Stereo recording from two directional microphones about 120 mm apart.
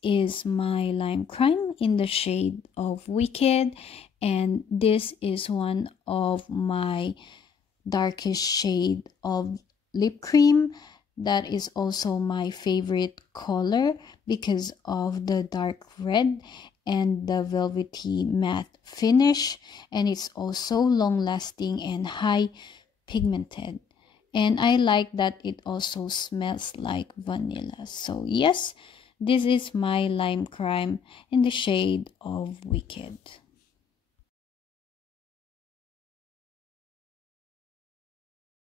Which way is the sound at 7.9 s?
35° left (ahead or behind).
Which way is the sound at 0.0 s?
45° left (ahead or behind).